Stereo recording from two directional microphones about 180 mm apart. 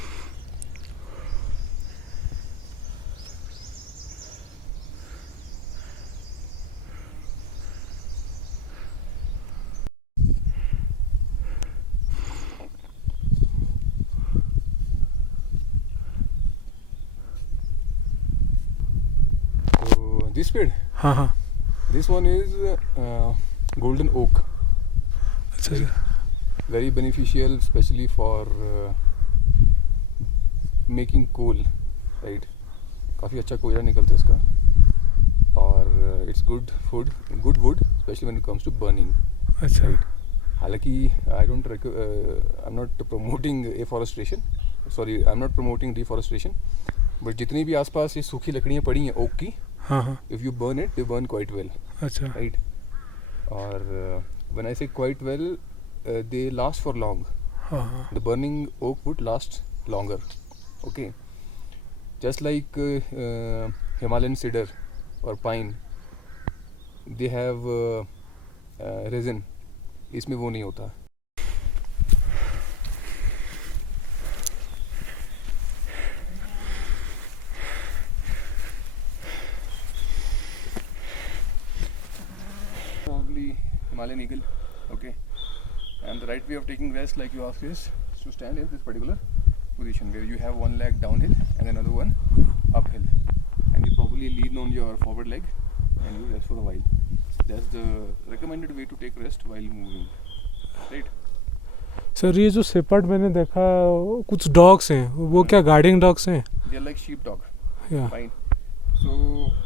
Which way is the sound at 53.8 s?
35° left (ahead or behind).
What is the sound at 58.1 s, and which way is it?
Speech, 35° left (ahead or behind).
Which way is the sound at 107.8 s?
35° left (ahead or behind).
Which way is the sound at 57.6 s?
5° left (ahead or behind).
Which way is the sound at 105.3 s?
5° left (ahead or behind).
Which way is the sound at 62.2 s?
40° left (ahead or behind).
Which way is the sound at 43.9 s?
35° left (ahead or behind).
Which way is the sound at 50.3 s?
35° left (ahead or behind).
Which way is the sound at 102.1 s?
5° left (ahead or behind).